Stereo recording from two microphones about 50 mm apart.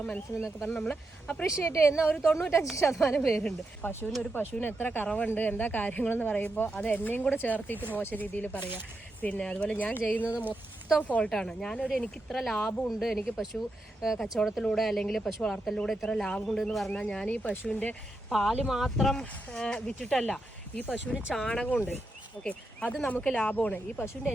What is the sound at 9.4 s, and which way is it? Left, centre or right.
Speech, centre.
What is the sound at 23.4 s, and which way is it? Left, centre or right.
Speech, left.